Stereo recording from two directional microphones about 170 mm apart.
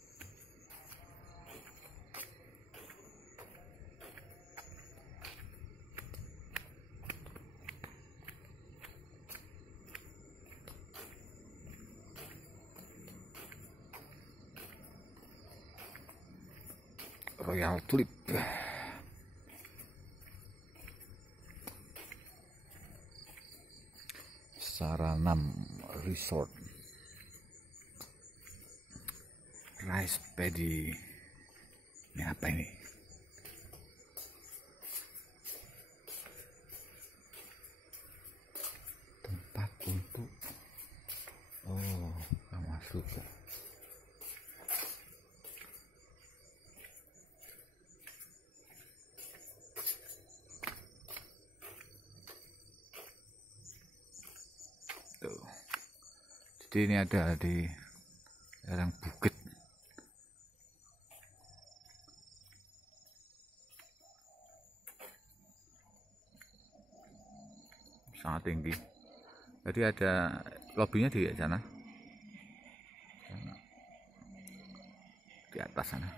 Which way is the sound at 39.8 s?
15° left (ahead or behind).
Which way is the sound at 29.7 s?
Centre (ahead or behind).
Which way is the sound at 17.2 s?
Centre (ahead or behind).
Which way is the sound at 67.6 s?
Centre (ahead or behind).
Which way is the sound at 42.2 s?
5° left (ahead or behind).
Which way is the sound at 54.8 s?
5° right (ahead or behind).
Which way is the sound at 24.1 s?
5° right (ahead or behind).